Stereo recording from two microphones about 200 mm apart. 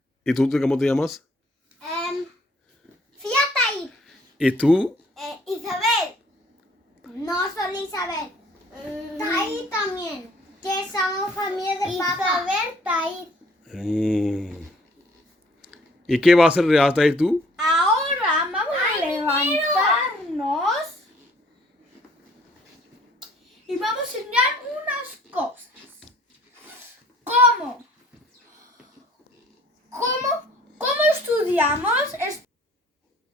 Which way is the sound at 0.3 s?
Centre (ahead or behind).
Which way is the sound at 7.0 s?
15° left (ahead or behind).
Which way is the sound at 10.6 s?
20° left (ahead or behind).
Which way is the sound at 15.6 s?
5° right (ahead or behind).